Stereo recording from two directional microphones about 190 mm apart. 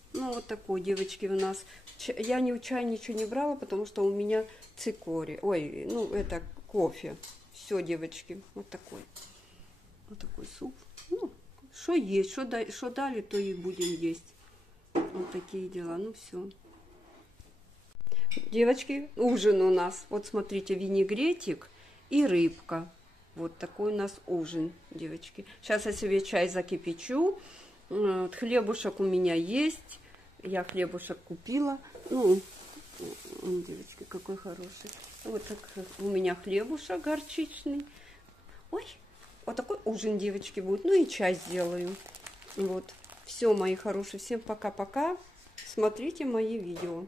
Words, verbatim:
Ну, вот такой, девочки, у нас. Я ни в чай ничего не брала, потому что у меня цикорий. Ой, ну, это кофе. Все, девочки, вот такой. Вот такой суп. Ну, что есть, что дали, что дали, то и будем есть. Вот такие дела. Ну, все. Девочки, ужин у нас. Вот, смотрите, винегретик и рыбка. Вот такой у нас ужин, девочки. Сейчас я себе чай закипячу. Вот, хлебушек у меня есть. Я хлебушек купила. Ну, девочки, какой хороший. Вот так у меня хлебушек горчичный. Ой, вот такой ужин, девочки, будет. Ну и чай сделаю. Вот. Все, мои хорошие. Всем пока-пока. Смотрите мои видео.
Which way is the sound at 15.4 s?
Centre (ahead or behind).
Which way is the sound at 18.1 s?
Centre (ahead or behind).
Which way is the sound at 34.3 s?
20° right (ahead or behind).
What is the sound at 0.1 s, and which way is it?
Speech, centre (ahead or behind).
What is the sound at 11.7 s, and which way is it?
Speech, centre (ahead or behind).